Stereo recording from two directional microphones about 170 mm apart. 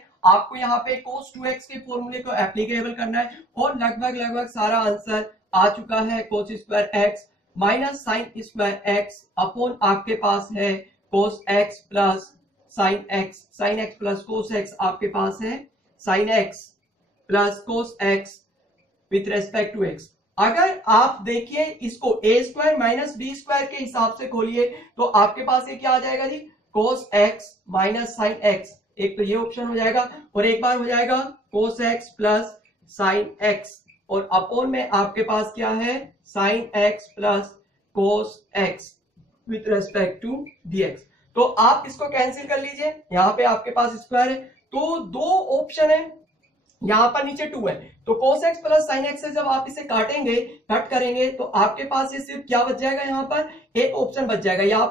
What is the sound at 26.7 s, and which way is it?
Speech, 20° left (ahead or behind).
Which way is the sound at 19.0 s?
5° left (ahead or behind).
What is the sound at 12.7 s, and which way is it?
Speech, 10° left (ahead or behind).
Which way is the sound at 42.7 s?
15° left (ahead or behind).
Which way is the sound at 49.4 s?
10° left (ahead or behind).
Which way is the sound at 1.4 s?
15° left (ahead or behind).